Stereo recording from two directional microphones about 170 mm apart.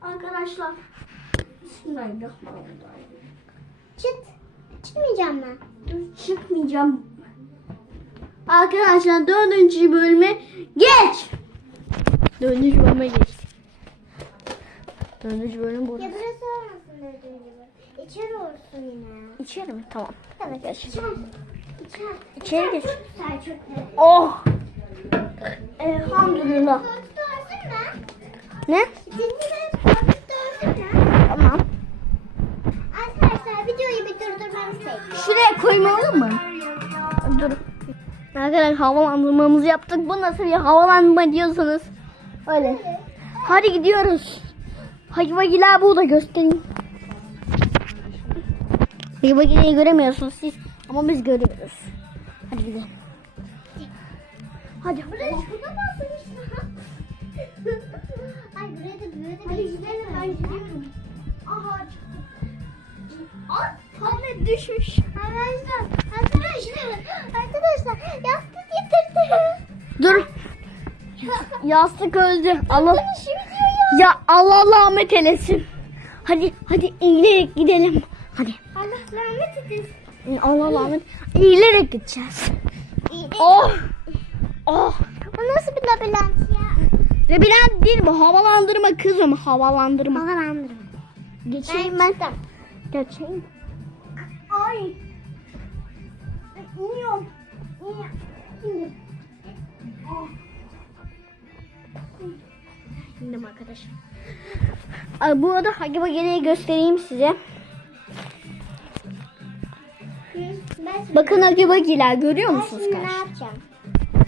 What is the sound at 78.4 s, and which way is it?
Speech, 20° left (ahead or behind).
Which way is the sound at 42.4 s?
15° right (ahead or behind).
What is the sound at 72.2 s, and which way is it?
A child's voice, 20° right (ahead or behind).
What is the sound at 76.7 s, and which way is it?
Speech, 40° left (ahead or behind).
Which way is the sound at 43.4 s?
5° right (ahead or behind).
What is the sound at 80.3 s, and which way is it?
Speech, 30° left (ahead or behind).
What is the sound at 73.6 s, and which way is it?
Children playing, 15° right (ahead or behind).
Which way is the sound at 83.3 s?
30° left (ahead or behind).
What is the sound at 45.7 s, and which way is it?
A woman's voice, 15° left (ahead or behind).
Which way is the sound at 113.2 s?
40° left (ahead or behind).